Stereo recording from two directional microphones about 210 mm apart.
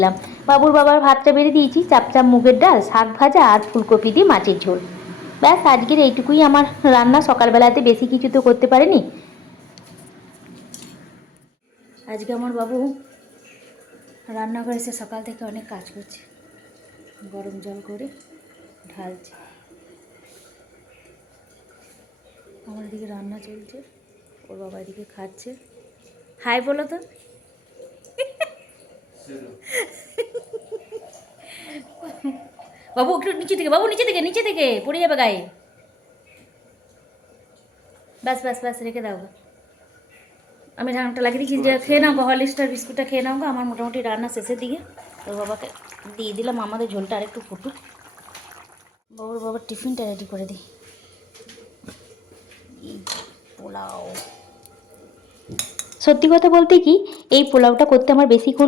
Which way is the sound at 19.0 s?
10° right (ahead or behind).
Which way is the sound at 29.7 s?
10° right (ahead or behind).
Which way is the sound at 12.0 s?
10° right (ahead or behind).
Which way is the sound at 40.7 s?
10° right (ahead or behind).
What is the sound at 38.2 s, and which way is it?
A woman's voice, 5° right (ahead or behind).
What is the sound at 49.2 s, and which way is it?
Speech, 15° left (ahead or behind).